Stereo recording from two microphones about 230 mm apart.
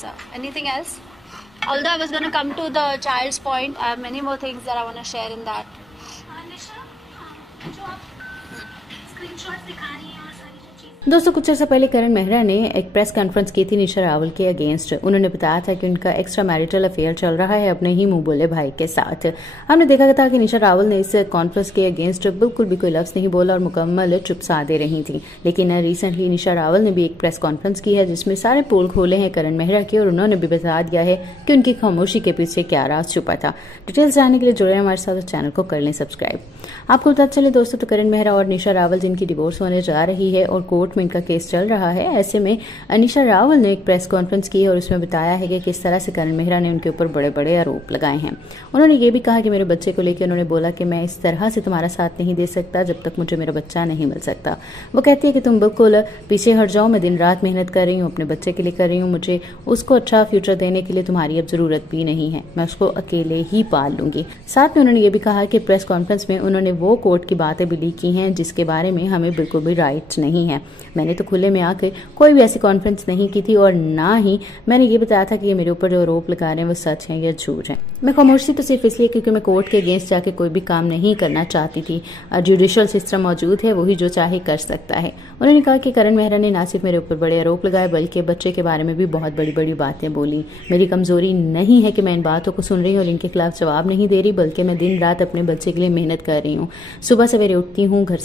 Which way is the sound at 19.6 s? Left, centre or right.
Centre.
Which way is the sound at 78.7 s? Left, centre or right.
Centre.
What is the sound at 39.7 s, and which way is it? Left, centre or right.
A woman's voice, centre.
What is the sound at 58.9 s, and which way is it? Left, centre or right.
A woman's voice, centre.